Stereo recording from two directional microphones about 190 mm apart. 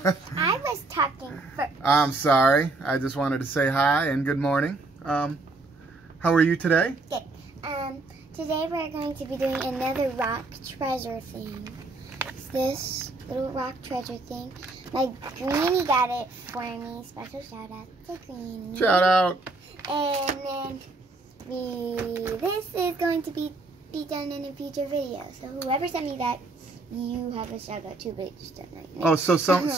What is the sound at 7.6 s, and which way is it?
Child singing, 30° right (ahead or behind).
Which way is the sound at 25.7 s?
30° right (ahead or behind).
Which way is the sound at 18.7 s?
5° left (ahead or behind).